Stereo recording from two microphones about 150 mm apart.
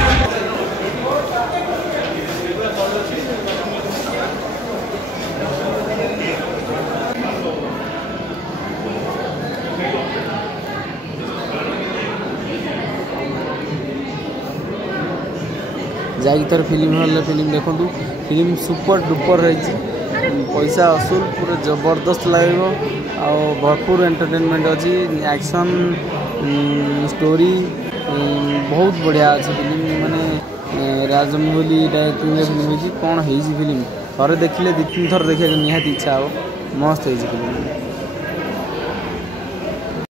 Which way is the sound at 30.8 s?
25° right (ahead or behind).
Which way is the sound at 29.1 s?
30° right (ahead or behind).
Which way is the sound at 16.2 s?
30° right (ahead or behind).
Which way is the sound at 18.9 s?
25° right (ahead or behind).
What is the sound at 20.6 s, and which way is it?
Speech, 25° right (ahead or behind).